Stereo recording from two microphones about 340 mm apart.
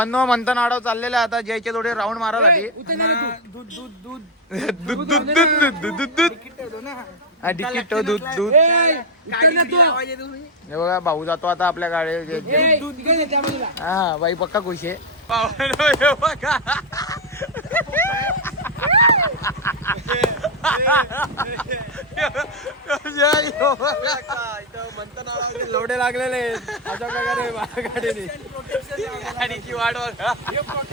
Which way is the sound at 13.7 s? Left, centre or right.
Centre.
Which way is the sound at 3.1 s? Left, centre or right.
Left.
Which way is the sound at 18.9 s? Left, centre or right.
Centre.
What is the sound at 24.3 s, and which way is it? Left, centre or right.
Speech, centre.